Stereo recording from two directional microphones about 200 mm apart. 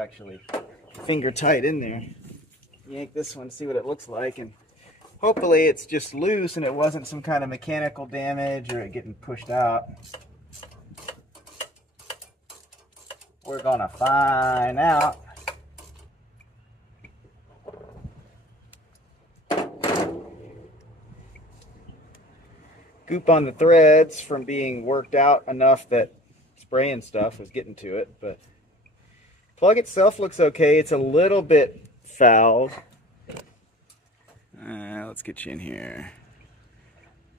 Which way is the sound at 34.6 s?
10° left (ahead or behind).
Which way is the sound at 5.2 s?
40° left (ahead or behind).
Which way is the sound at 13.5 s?
15° left (ahead or behind).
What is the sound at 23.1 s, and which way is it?
Speech, 35° left (ahead or behind).